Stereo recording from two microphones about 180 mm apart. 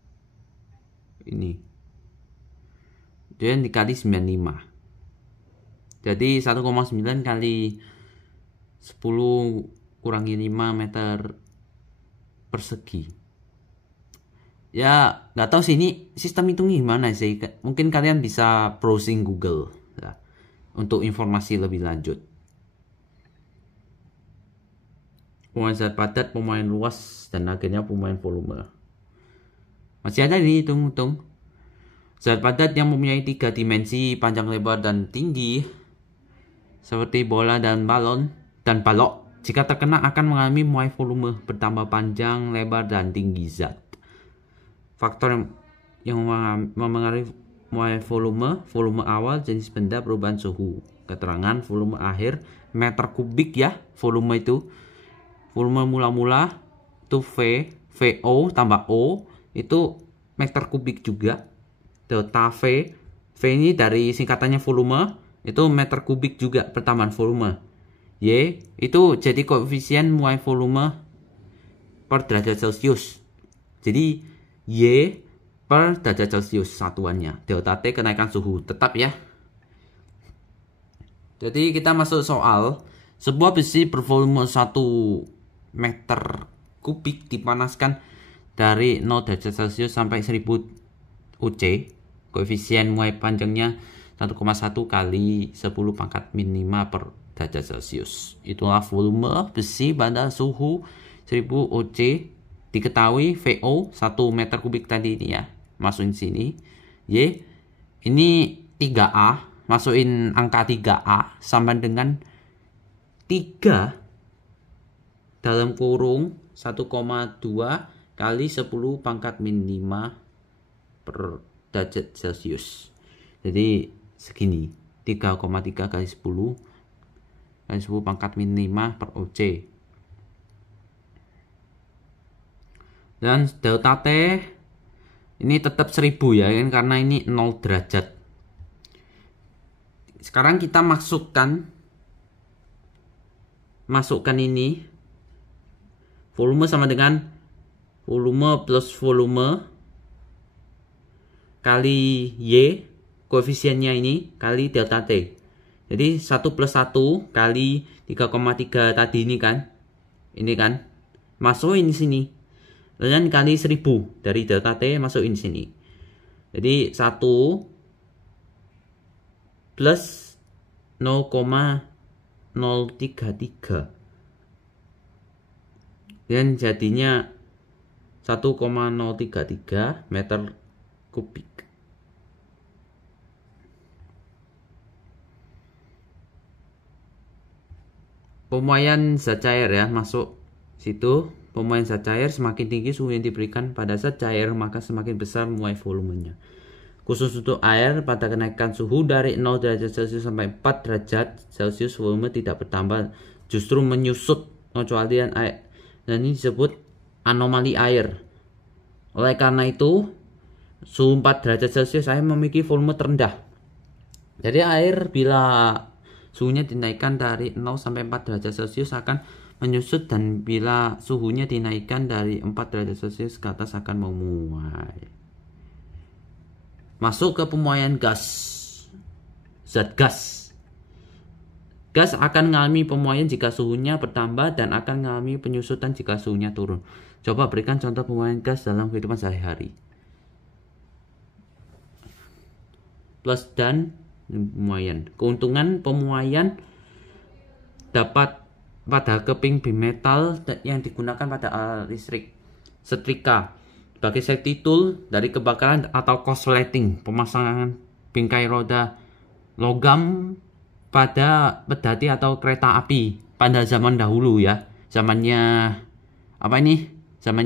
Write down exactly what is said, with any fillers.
Ini. Dan dikali sembilan puluh lima. Jadi satu koma sembilan kali sepuluh kurangi lima meter persegi. Ya nggak tahu sih ini sistem hitungnya gimana sih. Mungkin kalian bisa browsing Google ya, untuk informasi lebih lanjut. Pemain zat padat, pemain luas, dan akhirnya pemain volume. Masih ada ini hitung-hitung. Zat padat yang mempunyai tiga dimensi panjang, lebar, dan tinggi, seperti bola dan balon dan balok, jika terkena akan mengalami muai volume bertambah panjang, lebar, dan tinggi zat. Faktor yang, yang mempengaruhi muai volume, volume awal, jenis benda, perubahan suhu. Keterangan volume akhir, meter kubik ya, volume itu. Volume mula-mula itu V, V O tambah O itu meter kubik juga. Delta V, V ini dari singkatannya volume, itu meter kubik juga pertambahan volume. Y itu jadi koefisien muai volume per derajat Celcius. Jadi Y per derajat Celcius satuannya. Delta T kenaikan suhu tetap ya. Jadi kita masuk soal. Sebuah besi bervolume satu meter kubik dipanaskan dari nol derajat Celcius sampai seribu U C. Koefisien muai panjangnya satu koma satu kali sepuluh pangkat min lima per derajat Celcius. Itulah volume besi pada suhu seribu U C. Diketahui V O satu meter kubik tadi ini ya. Masukin sini. Y ini tiga A. Masukin angka tiga A sama dengan tiga dalam kurung satu koma dua kali sepuluh pangkat min lima per derajat Celcius. Jadi segini, tiga koma tiga kali sepuluh kali sepuluh pangkat min lima per U C. Dan delta T ini tetap seribu ya, karena ini nol derajat. Sekarang kita masukkan masukkan ini volume sama dengan volume plus volume kali Y, koefisiennya ini, kali delta T. Jadi satu plus satu kali tiga koma tiga tadi ini kan. Ini kan. Masukin sini. Dan kali seribu dari delta T masukin sini. Jadi satu plus nol koma nol tiga tiga. Dan jadinya satu koma nol tiga tiga meter kubik. Pemuaian zat cair ya, masuk situ. Pemuaian zat cair, semakin tinggi suhu yang diberikan pada zat cair, maka semakin besar muai volumenya. Khusus untuk air, pada kenaikan suhu dari nol derajat Celcius sampai empat derajat Celcius, volume tidak bertambah, justru menyusut, pengecualian air. Dan ini disebut anomali air. Oleh karena itu, suhu empat derajat Celcius air memiliki volume terendah. Jadi air bila suhunya dinaikkan dari nol sampai empat derajat Celcius akan menyusut, dan bila suhunya dinaikkan dari empat derajat Celcius ke atas akan memuai. Masuk ke pemuaian gas. Zat gas. Gas akan mengalami pemuaian jika suhunya bertambah dan akan mengalami penyusutan jika suhunya turun. Coba berikan contoh pemuaian gas dalam kehidupan sehari-hari. Plus dan pemuaian. Keuntungan pemuaian dapat pada keping bimetal yang digunakan pada alat listrik. Setrika sebagai safety tool dari kebakaran atau korsleting. Pemasangan bingkai roda logam pada pedati atau kereta api pada zaman dahulu ya, zamannya apa ini? Zaman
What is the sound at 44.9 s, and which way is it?
Speech, 35° left (ahead or behind).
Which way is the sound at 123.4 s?
45° left (ahead or behind).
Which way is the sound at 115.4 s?
40° left (ahead or behind).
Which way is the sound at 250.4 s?
25° left (ahead or behind).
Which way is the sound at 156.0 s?
35° left (ahead or behind).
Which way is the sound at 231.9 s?
35° left (ahead or behind).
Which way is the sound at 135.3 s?
40° left (ahead or behind).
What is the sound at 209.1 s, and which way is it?
Speech, 35° left (ahead or behind).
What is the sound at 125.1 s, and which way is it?
Speech, 45° left (ahead or behind).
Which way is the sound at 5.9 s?
40° left (ahead or behind).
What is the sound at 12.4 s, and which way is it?
Speech, 45° left (ahead or behind).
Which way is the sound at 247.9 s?
35° left (ahead or behind).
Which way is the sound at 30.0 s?
40° left (ahead or behind).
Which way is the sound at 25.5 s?
45° left (ahead or behind).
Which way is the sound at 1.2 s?
45° left (ahead or behind).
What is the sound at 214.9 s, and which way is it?
Speech, 35° left (ahead or behind).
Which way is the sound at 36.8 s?
45° left (ahead or behind).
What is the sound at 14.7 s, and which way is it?
Speech, 40° left (ahead or behind).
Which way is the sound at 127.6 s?
40° left (ahead or behind).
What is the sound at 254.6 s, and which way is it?
Speech, 25° left (ahead or behind).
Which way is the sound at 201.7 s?
35° left (ahead or behind).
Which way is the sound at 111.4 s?
40° left (ahead or behind).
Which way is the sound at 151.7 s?
35° left (ahead or behind).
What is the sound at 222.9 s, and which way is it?
Speech, 30° left (ahead or behind).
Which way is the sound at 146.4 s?
35° left (ahead or behind).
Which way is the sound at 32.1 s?
40° left (ahead or behind).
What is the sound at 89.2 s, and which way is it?
Speech, 45° left (ahead or behind).